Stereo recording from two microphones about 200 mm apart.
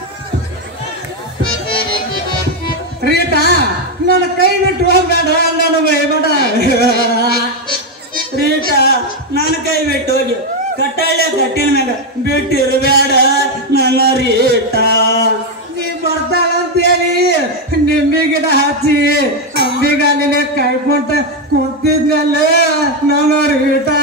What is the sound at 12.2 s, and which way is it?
Speech, 55° right (ahead or behind).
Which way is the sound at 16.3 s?
55° right (ahead or behind).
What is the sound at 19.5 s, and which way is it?
Speech, 55° right (ahead or behind).